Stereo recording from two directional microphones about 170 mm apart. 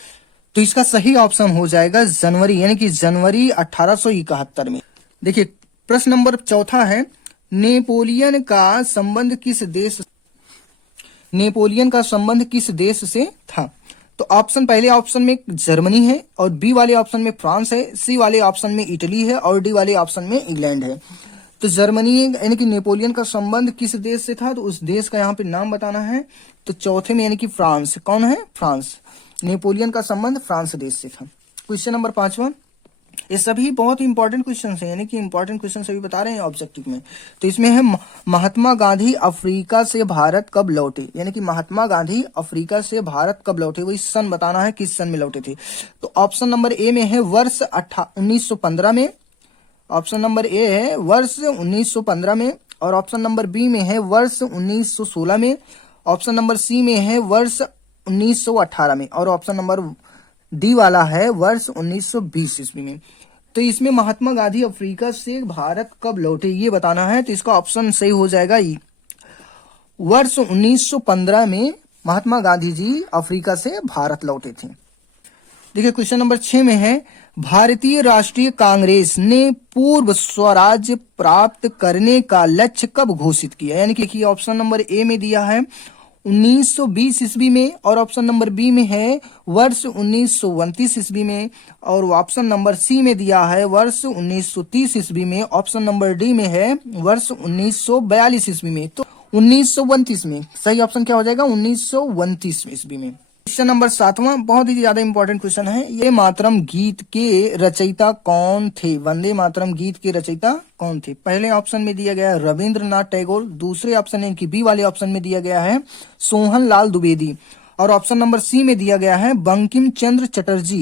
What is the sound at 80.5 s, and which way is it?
Speech, 35° left (ahead or behind).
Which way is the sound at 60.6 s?
20° left (ahead or behind).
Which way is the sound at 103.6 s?
55° left (ahead or behind).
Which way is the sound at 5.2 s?
60° left (ahead or behind).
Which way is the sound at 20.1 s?
25° left (ahead or behind).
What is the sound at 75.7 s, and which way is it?
Speech, 45° left (ahead or behind).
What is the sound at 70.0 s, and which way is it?
Speech, 45° left (ahead or behind).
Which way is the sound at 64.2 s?
45° left (ahead or behind).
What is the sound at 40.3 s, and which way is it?
Speech, 25° left (ahead or behind).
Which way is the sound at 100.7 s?
25° left (ahead or behind).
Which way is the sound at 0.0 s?
40° left (ahead or behind).